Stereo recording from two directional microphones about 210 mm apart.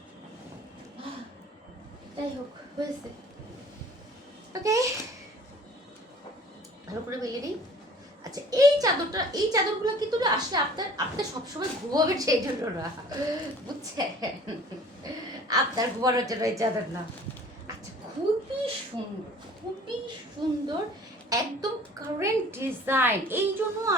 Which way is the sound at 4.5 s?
15° right (ahead or behind).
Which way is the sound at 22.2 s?
10° right (ahead or behind).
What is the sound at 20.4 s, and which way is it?
A woman's voice, 20° right (ahead or behind).